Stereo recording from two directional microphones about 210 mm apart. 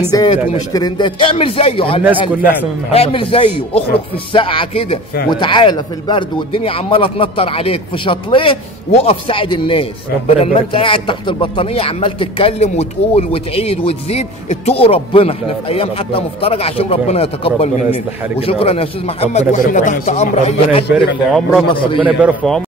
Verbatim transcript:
ترندات ومش ترندات، اعمل زيه على الناس كلها احسن من محمد. اعمل زيه، اخرج في السقعه كده وتعالى في البرد والدنيا عماله تنطر عليك في شاطليه، وقف ساعد الناس. لما انت قاعد تحت البطانيه عمال تتكلم وتقول وتعيد وتزيد، اتقوا ربنا. احنا في ايام حتى مفترجه عشان ربنا يتقبل مننا. وشكرا يا استاذ محمد، واحنا تحت امر اي حد. ربنا يبارك في عمرك، ربنا يبارك في عمرك.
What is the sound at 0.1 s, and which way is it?
Speech, 20° left (ahead or behind).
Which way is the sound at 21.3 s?
Centre (ahead or behind).